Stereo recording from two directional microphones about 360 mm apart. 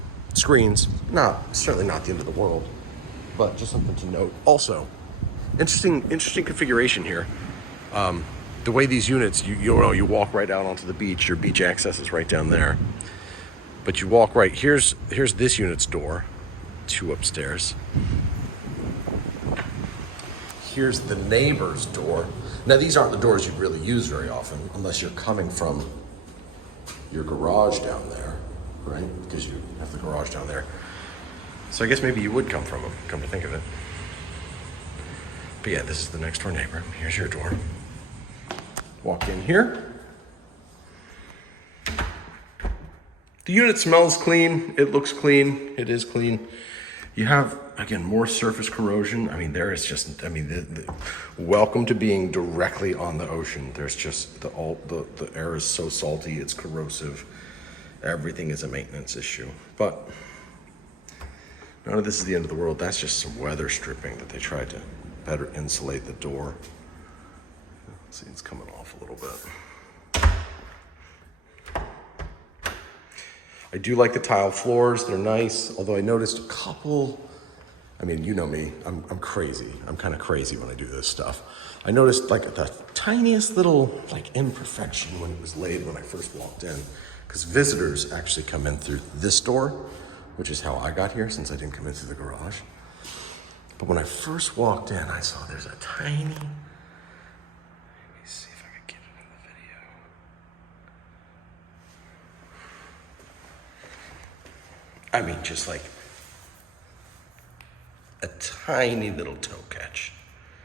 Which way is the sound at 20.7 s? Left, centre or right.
Centre.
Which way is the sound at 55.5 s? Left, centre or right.
Left.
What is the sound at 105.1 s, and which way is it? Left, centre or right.
Speech, centre.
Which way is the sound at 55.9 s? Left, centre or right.
Centre.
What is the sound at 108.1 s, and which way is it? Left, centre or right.
Speech, centre.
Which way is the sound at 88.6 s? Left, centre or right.
Centre.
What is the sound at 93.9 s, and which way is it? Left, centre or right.
Speech, centre.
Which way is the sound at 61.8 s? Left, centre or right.
Centre.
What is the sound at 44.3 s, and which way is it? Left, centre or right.
A man's voice, centre.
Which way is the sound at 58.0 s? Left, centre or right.
Centre.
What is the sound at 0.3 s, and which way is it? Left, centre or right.
Speech, centre.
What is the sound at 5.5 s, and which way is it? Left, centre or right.
Speech, centre.